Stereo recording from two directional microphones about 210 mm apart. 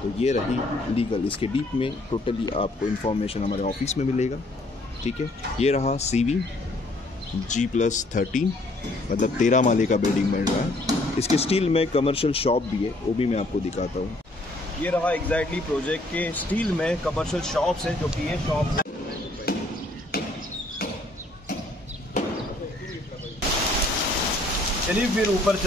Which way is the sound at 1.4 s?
25° left (ahead or behind).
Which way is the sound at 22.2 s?
35° left (ahead or behind).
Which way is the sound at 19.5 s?
45° left (ahead or behind).